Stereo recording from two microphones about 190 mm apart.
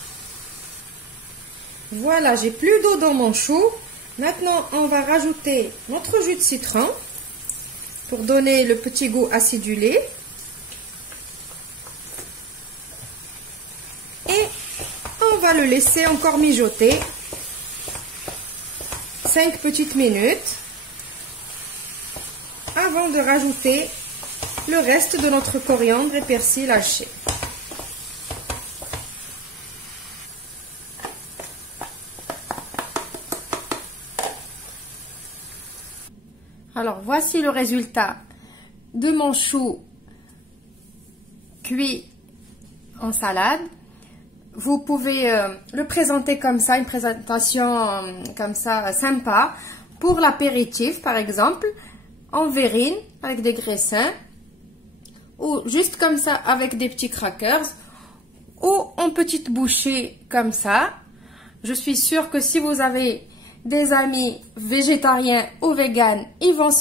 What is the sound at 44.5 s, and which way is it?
A woman's voice, 15° left (ahead or behind).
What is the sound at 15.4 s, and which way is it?
Speech, 55° right (ahead or behind).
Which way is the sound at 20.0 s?
50° right (ahead or behind).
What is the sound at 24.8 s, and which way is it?
Speech, 55° right (ahead or behind).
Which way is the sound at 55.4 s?
25° left (ahead or behind).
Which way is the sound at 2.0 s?
50° right (ahead or behind).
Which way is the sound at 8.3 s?
55° right (ahead or behind).